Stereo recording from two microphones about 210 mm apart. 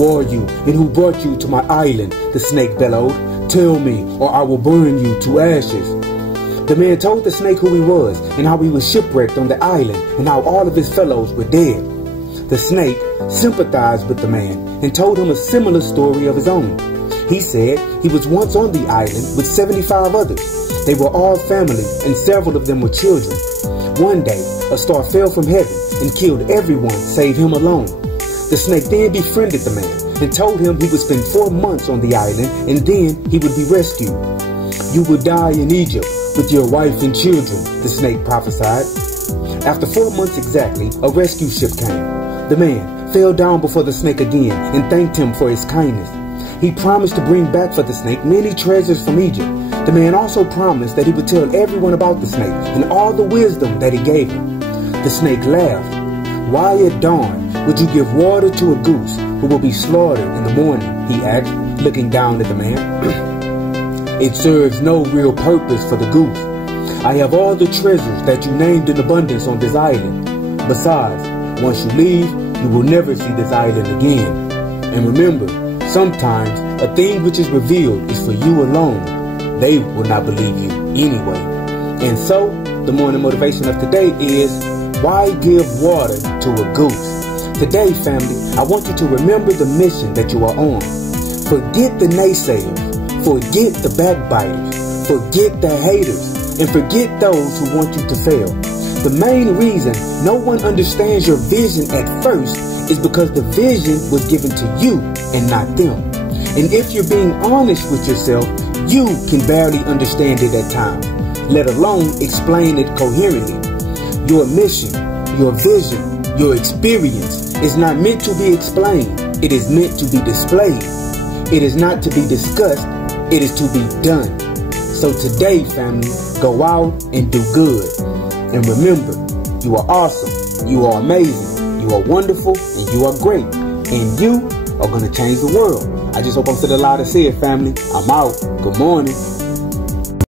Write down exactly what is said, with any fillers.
Who are you, and who brought you to my island? The snake bellowed. Tell me, or I will burn you to ashes. The man told the snake who he was, and how he was shipwrecked on the island, and how all of his fellows were dead. The snake sympathized with the man, and told him a similar story of his own. He said he was once on the island with seventy-five others. They were all family, and several of them were children. One day, a star fell from heaven, and killed everyone save him alone. The snake then befriended the man, and told him he would spend four months on the island, and then he would be rescued. You will die in Egypt with your wife and children, the snake prophesied. After four months exactly, a rescue ship came. The man fell down before the snake again, and thanked him for his kindness. He promised to bring back for the snake many treasures from Egypt. The man also promised that he would tell everyone about the snake, and all the wisdom that he gave him. The snake laughed. Why at dawn would you give water to a goose who will be slaughtered in the morning? He asked, looking down at the man. It serves no real purpose for the goose. I have all the treasures that you named in abundance on this island. Besides, once you leave, you will never see this island again. And remember, sometimes a thing which is revealed is for you alone. They will not believe you anyway. And so, the morning motivation of today is, why give water to a goose? Today, family, I want you to remember the mission that you are on. Forget the naysayers. Forget the backbiters. Forget the haters. And forget those who want you to fail. The main reason no one understands your vision at first is because the vision was given to you and not them. And if you're being honest with yourself, you can barely understand it at times, let alone explain it coherently. Your mission, your vision, your experience is not meant to be explained. It is meant to be displayed. It is not to be discussed. It is to be done. So today, family, go out and do good. And remember, you are awesome. You are amazing. You are wonderful. And you are great. And you are going to change the world. I just hope I'm still allowed to say it, family. I'm out. Good morning.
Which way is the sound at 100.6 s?
20° left (ahead or behind).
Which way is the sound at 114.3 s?
Centre (ahead or behind).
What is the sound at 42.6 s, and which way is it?
Speech, 20° left (ahead or behind).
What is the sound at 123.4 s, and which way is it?
Speech, centre (ahead or behind).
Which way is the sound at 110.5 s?
15° left (ahead or behind).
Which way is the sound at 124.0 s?
15° left (ahead or behind).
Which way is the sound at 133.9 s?
15° left (ahead or behind).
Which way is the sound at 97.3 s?
Centre (ahead or behind).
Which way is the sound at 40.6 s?
15° left (ahead or behind).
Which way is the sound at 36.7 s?
15° left (ahead or behind).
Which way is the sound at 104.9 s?
15° left (ahead or behind).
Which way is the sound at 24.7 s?
15° left (ahead or behind).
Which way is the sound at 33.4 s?
Centre (ahead or behind).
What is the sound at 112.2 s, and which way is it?
Speech, 15° left (ahead or behind).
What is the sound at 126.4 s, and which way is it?
Speech, 15° left (ahead or behind).